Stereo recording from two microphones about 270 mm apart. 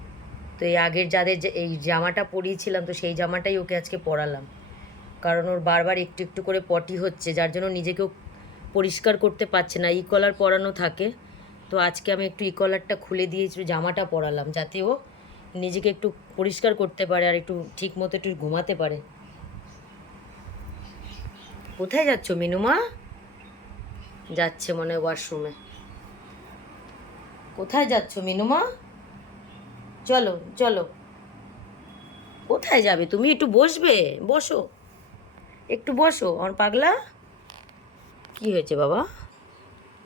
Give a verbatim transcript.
তো এই আগের যাদের এই জামাটা পরিয়েছিলাম, তো সেই জামাটাই ওকে আজকে পরালাম, কারণ ওর বারবার একটু একটু করে পটি হচ্ছে, যার জন্য নিজেকেও পরিষ্কার করতে পারছে না। ই কলার পরানো থাকে, তো আজকে আমি একটু ই কলারটা খুলে দিয়ে একটু জামাটা পরালাম, যাতে ও নিজেকে একটু পরিষ্কার করতে পারে আর একটু ঠিক মতো একটু ঘুমাতে পারে। কোথায় যাচ্ছ মিনুমা? যাচ্ছে মনে হয় ওয়াশরুমে। কোথায় যাচ্ছ মিনুমা? চলো চলো। কোথায় যাবে তুমি? একটু বসবে, বসো, একটু বসো। আমার পাগলা, কি হয়েছে বাবা?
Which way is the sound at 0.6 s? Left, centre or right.
Centre.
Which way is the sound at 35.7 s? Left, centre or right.
Centre.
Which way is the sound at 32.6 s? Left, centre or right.
Centre.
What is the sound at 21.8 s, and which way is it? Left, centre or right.
Speech, centre.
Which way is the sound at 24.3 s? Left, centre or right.
Centre.